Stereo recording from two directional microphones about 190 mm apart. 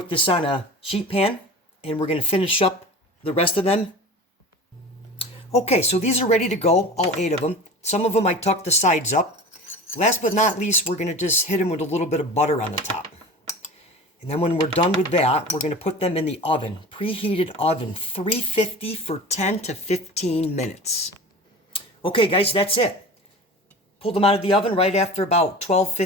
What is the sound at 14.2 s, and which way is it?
Speech, 30° left (ahead or behind).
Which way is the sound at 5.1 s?
30° left (ahead or behind).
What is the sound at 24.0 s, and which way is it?
Speech, 30° left (ahead or behind).